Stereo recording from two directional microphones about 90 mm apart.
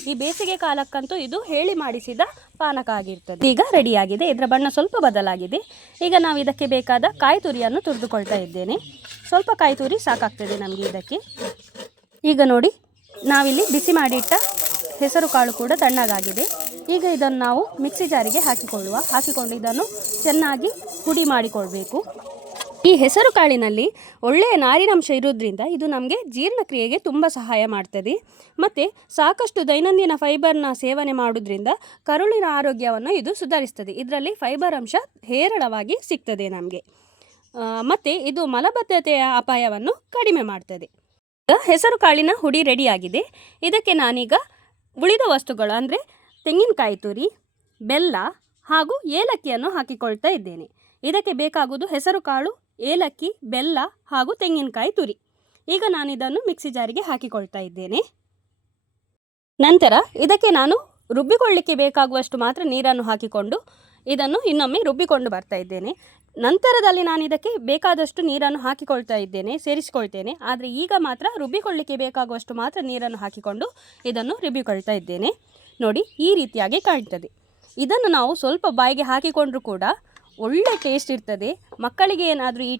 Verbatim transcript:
ಈ ಬೇಸಿಗೆ ಕಾಲಕ್ಕಂತೂ ಇದು ಹೇಳಿ ಮಾಡಿಸಿದ ಪಾನಕ ಆಗಿರ್ತದೆ. ಈಗ ರೆಡಿಯಾಗಿದೆ, ಇದರ ಬಣ್ಣ ಸ್ವಲ್ಪ ಬದಲಾಗಿದೆ. ಈಗ ನಾವು ಇದಕ್ಕೆ ಬೇಕಾದ ಕಾಯಿ ತುರಿಯನ್ನು ತುರಿದುಕೊಳ್ತಾ ಇದ್ದೇನೆ. ಸ್ವಲ್ಪ ಕಾಯಿ ತುರಿ ಸಾಕಾಗ್ತದೆ ನಮಗೆ ಇದಕ್ಕೆ. ಈಗ ನೋಡಿ, ನಾವಿಲ್ಲಿ ಬಿಸಿ ಮಾಡಿಟ್ಟ ಹೆಸರು ಕಾಳು ಕೂಡ ತಣ್ಣಗಾಗಿದೆ. ಈಗ ಇದನ್ನು ನಾವು ಮಿಕ್ಸಿ ಜಾರಿಗೆ ಹಾಕಿಕೊಳ್ಳುವ. ಹಾಕಿಕೊಂಡು ಇದನ್ನು ಚೆನ್ನಾಗಿ ಪುಡಿ ಮಾಡಿಕೊಳ್ಬೇಕು. ಈ ಹೆಸರು ಕಾಳಿನಲ್ಲಿ ಒಳ್ಳೆಯ ನಾರಿನಂಶ ಇರೋದ್ರಿಂದ ಇದು ನಮಗೆ ಜೀರ್ಣಕ್ರಿಯೆಗೆ ತುಂಬ ಸಹಾಯ ಮಾಡ್ತದೆ. ಮತ್ತು ಸಾಕಷ್ಟು ದೈನಂದಿನ ಫೈಬರ್ನ ಸೇವನೆ ಮಾಡೋದ್ರಿಂದ ಕರುಳಿನ ಆರೋಗ್ಯವನ್ನು ಇದು ಸುಧಾರಿಸ್ತದೆ. ಇದರಲ್ಲಿ ಫೈಬರ್ ಅಂಶ ಹೇರಳವಾಗಿ ಸಿಗ್ತದೆ ನಮಗೆ. ಮತ್ತು ಇದು ಮಲಬದ್ಧತೆಯ ಅಪಾಯವನ್ನು ಕಡಿಮೆ ಮಾಡ್ತದೆ. ಈಗ ಹೆಸರು ಕಾಳಿನ ಹುಡಿ ರೆಡಿಯಾಗಿದೆ. ಇದಕ್ಕೆ ನಾನೀಗ ಉಳಿದ ವಸ್ತುಗಳು ಅಂದರೆ ತೆಂಗಿನಕಾಯಿ ತುರಿ, ಬೆಲ್ಲ ಹಾಗೂ ಏಲಕ್ಕಿಯನ್ನು ಹಾಕಿಕೊಳ್ತಾ ಇದ್ದೇನೆ. ಇದಕ್ಕೆ ಬೇಕಾಗುವುದು ಹೆಸರು ಕಾಳು, ಏಲಕ್ಕಿ, ಬೆಲ್ಲ ಹಾಗೂ ತೆಂಗಿನಕಾಯಿ ತುರಿ. ಈಗ ನಾನು ಇದನ್ನು ಮಿಕ್ಸಿ ಜಾರಿಗೆ ಹಾಕಿಕೊಳ್ತಾ ಇದ್ದೇನೆ. ನಂತರ ಇದಕ್ಕೆ ನಾನು ರುಬ್ಬಿಕೊಳ್ಳಿಕ್ಕೆ ಬೇಕಾಗುವಷ್ಟು ಮಾತ್ರ ನೀರನ್ನು ಹಾಕಿಕೊಂಡು ಇದನ್ನು ಇನ್ನೊಮ್ಮೆ ರುಬ್ಬಿಕೊಂಡು ಬರ್ತಾ ಇದ್ದೇನೆ. ನಂತರದಲ್ಲಿ ನಾನು ಇದಕ್ಕೆ ಬೇಕಾದಷ್ಟು ನೀರನ್ನು ಹಾಕಿಕೊಳ್ತಾ ಇದ್ದೇನೆ, ಸೇರಿಸಿಕೊಳ್ತೇನೆ. ಆದರೆ ಈಗ ಮಾತ್ರ ರುಬ್ಬಿಕೊಳ್ಳಿಕ್ಕೆ ಬೇಕಾಗುವಷ್ಟು ಮಾತ್ರ ನೀರನ್ನು ಹಾಕಿಕೊಂಡು ಇದನ್ನು ರುಬ್ಬಿಕೊಳ್ತಾ ಇದ್ದೇನೆ. ನೋಡಿ, ಈ ರೀತಿಯಾಗಿ ಕಾಣ್ತದೆ. ಇದನ್ನು ನಾವು ಸ್ವಲ್ಪ ಬಾಯಿಗೆ ಹಾಕಿಕೊಂಡ್ರೂ ಕೂಡ ಒಳ್ಳೆ ಟೇಸ್ಟ್ ಇರ್ತದೆ. ಮಕ್ಕಳಿಗೆ ಏನಾದರೂ ಈ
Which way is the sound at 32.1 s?
35° right (ahead or behind).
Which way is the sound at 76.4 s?
40° right (ahead or behind).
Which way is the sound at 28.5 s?
50° right (ahead or behind).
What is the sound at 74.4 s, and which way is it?
Speech, 20° right (ahead or behind).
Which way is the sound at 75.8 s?
20° right (ahead or behind).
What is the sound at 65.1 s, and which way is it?
Speech, 25° right (ahead or behind).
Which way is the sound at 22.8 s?
55° right (ahead or behind).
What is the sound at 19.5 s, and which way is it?
A woman's voice, 30° right (ahead or behind).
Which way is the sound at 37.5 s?
50° right (ahead or behind).